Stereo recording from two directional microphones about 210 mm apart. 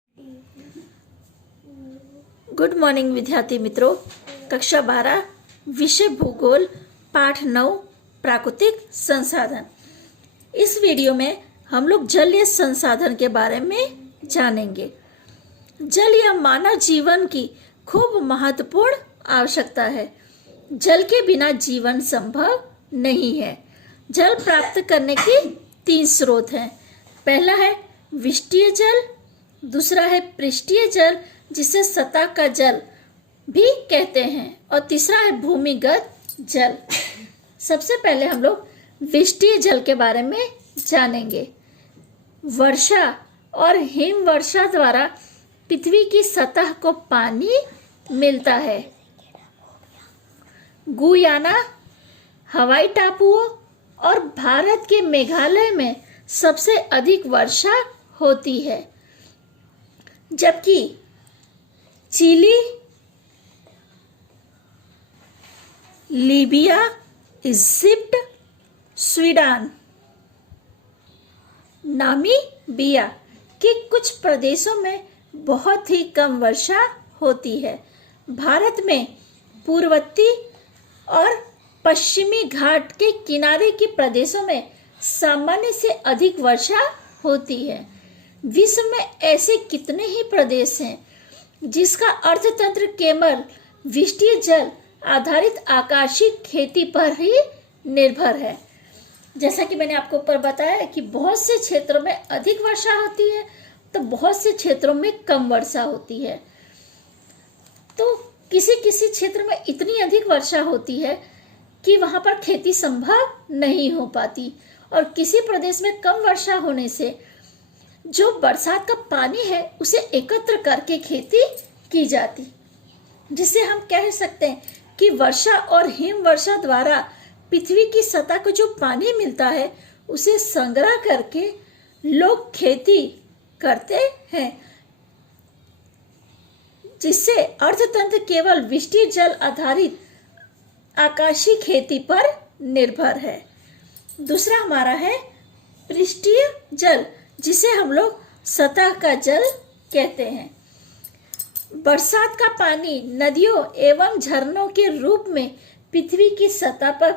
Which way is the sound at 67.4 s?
45° left (ahead or behind).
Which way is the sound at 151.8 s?
45° left (ahead or behind).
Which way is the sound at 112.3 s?
45° left (ahead or behind).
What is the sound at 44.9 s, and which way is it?
A woman's voice, 45° left (ahead or behind).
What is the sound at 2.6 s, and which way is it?
A woman's voice, 55° left (ahead or behind).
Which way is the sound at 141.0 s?
45° left (ahead or behind).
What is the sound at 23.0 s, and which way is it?
A woman's voice, 50° left (ahead or behind).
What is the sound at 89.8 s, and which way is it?
A woman's voice, 45° left (ahead or behind).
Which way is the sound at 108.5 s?
45° left (ahead or behind).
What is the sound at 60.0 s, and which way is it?
A woman's voice, 45° left (ahead or behind).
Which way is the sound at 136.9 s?
45° left (ahead or behind).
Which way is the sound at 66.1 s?
50° left (ahead or behind).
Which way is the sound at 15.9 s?
50° left (ahead or behind).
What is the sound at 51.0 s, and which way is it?
A woman's voice, 45° left (ahead or behind).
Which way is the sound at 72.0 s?
45° left (ahead or behind).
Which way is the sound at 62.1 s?
40° left (ahead or behind).